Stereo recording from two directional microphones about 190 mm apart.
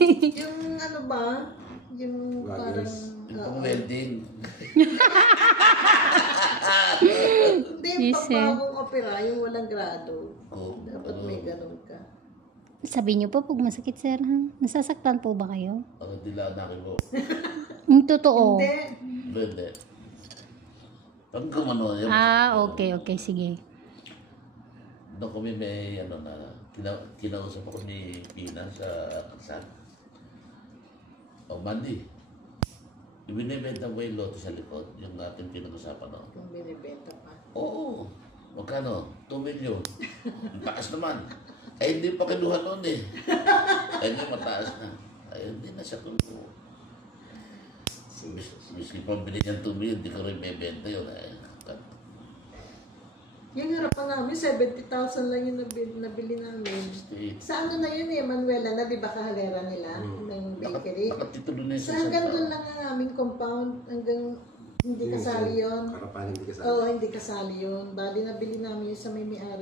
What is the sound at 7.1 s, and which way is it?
Throat clearing, 45° right (ahead or behind).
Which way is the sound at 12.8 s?
45° right (ahead or behind).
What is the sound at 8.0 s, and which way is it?
A woman's voice, 50° right (ahead or behind).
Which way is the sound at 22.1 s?
60° right (ahead or behind).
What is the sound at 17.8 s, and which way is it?
A woman's voice, 45° right (ahead or behind).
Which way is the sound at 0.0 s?
65° right (ahead or behind).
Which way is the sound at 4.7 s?
45° right (ahead or behind).